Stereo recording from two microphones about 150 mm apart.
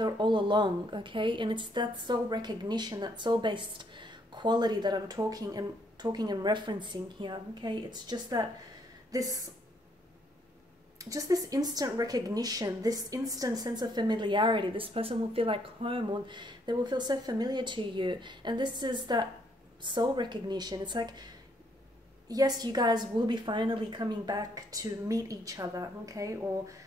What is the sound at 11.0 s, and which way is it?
Speech, 20° right (ahead or behind).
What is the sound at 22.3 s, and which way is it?
A woman's voice, 25° right (ahead or behind).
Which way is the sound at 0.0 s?
30° right (ahead or behind).